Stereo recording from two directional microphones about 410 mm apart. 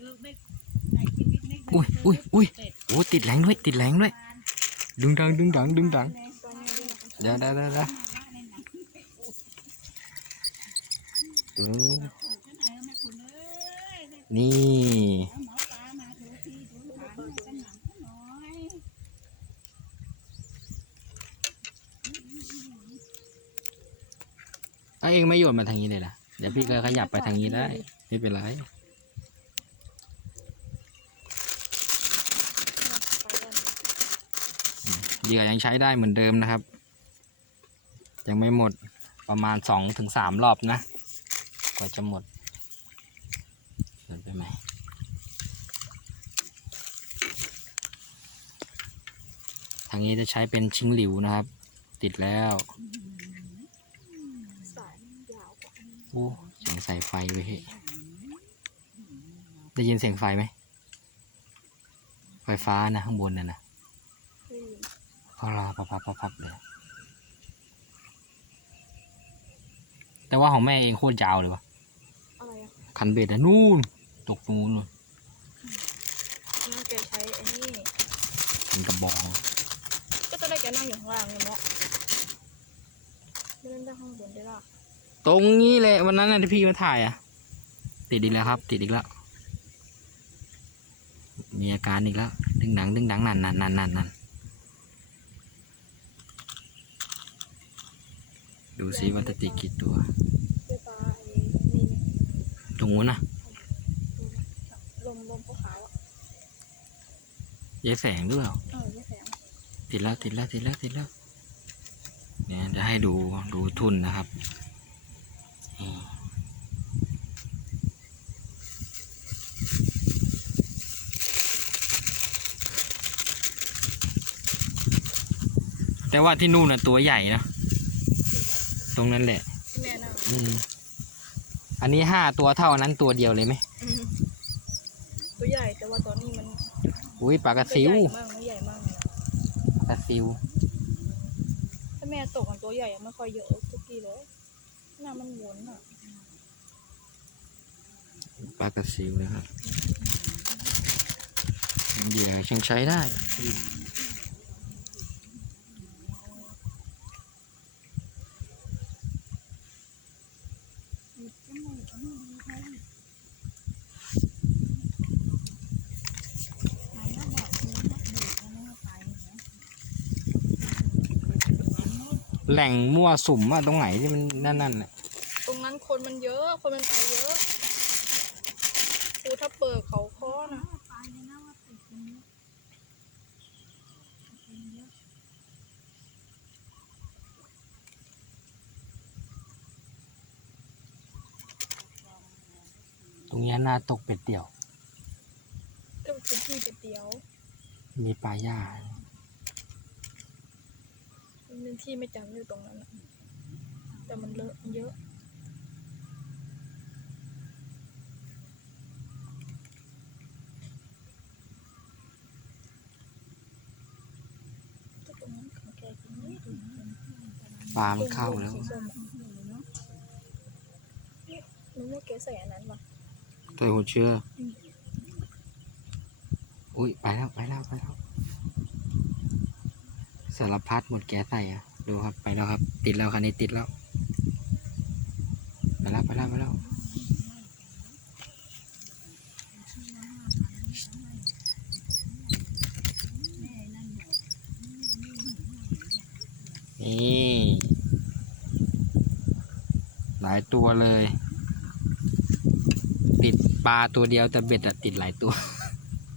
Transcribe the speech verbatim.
อุ้ยอุ้ยอุ้ยโอ้ติดแรงด้วยติดแรงด้วยดึงดังดึงดังดึงดังเดี๋ยวเดี๋ยวเดี๋ยวนี่ถ้าเองไม่โยนมาทางนี้เลยล่ะเดี๋ยวพี่ก็ขยับไปทางนี้ได้ไม่เป็นไรเหยื่อยังใช้ได้เหมือนเดิมนะครับยังไม่หมดประมาณสองถึงสามรอบนะกว่าจะหมดเดินไปไหมทางนี้จะใช้เป็นชิงหลิวนะครับติดแล้วโอ้เสียงสายไฟเว้ยได้ยินเสียงไฟไหมไฟฟ้านะข้างบนน่ะนะก็รอพับพับพับพับเลยแต่ว่าของแม่เองโคตรยาวเลยวะคันเบ็ดอะนู่นตกตรงนู้นเลยน่าจะใช้ไอ้นี่เป็นกระบอกก็จะได้แกนั่งอยู่ข้างล่างเลยเนาะไม่เล่นได้ข้างบนได้หรอตรงนี้แหละวันนั้นที่พี่มาถ่ายอะติดอีกแล้วครับติดอีกแล้วมีอาการอีกแล้วดึงหนังดึงหนังนั่นนั่นนั่นนั่นนั่นดูซิว่าจะติดกี่ตัวตรงนู้นนะลมลมขาวๆย้ายแสงหรือเปล่าติดแล้วติดแล้วติดแล้วติดแล้วเนี่ยจะให้ดูดูทุนนะครับแต่ว่าที่นู่นน่ะตัวใหญ่นะตรงนั้นแหละอืมอันนี้ห้าตัวเท่านั้นตัวเดียวเลยไหมตัวใหญ่แต่ว่าตอนนี้มันอุ้ยปลากระซิวใหญ่มากปลากระซิวถ้าแม่ตกกันตัวใหญ่ไม่ค่อยเยอะทุกทีเลยหน้ามันหมุนอ่ะปลากระซิวนะครับเหยื่อยังใช้ได้แหล่งมั่วสุมอะตรงไหนที่มันนั่นนั่นแหละตรงนั้นคนมันเยอะคนมันตายเยอะภูทับเบิกเขาค้อนะตรงนี้น่าตกเป็ดเดี่ยวก็เป็นที่เป็ดเดี่ยวมีปลาหญ้าเป็นที่ไม่จำอยู่ตรงนั้นแต่มันเลอะเยอะปลามันเข้าแล้วมันไม่เก๋ใส่อันนั้นหรอตัวหัวเชื้ออุ้ยไปแล้วไปแล้วไปแล้วสารพัดหมดแกใส่อ่ะดูครับไปแล้วครับติดแล้วคันนี้ติดแล้วไปแล้วไปแล้วไปแล้วนี่หลายตัวเลยติดปลาตัวเดียวแต่เบ็ดอะติดหลายตัว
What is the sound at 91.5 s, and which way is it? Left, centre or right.
Speech, right.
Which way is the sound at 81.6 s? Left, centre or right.
Right.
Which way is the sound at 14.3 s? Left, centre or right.
Right.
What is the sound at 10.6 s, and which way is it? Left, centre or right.
Dog, right.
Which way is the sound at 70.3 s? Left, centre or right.
Right.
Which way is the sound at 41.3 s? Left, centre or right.
Right.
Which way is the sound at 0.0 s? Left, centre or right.
Right.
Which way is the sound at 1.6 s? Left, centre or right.
Right.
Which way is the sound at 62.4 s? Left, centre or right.
Right.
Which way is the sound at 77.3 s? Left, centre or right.
Right.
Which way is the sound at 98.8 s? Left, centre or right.
Right.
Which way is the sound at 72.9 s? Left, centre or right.
Right.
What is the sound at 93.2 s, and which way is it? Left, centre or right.
Speech, right.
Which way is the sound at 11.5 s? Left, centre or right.
Right.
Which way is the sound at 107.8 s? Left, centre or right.
Right.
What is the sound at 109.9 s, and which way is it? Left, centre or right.
Speech, right.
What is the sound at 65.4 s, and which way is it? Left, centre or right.
Speech, right.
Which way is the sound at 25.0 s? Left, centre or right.
Right.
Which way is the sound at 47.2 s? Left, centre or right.
Right.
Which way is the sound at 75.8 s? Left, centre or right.
Right.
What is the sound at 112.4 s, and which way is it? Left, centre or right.
Speech, right.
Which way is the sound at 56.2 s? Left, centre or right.
Right.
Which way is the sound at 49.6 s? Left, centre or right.
Right.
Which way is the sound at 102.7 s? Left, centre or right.
Right.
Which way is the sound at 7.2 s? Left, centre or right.
Right.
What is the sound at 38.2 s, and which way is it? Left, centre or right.
Speech, right.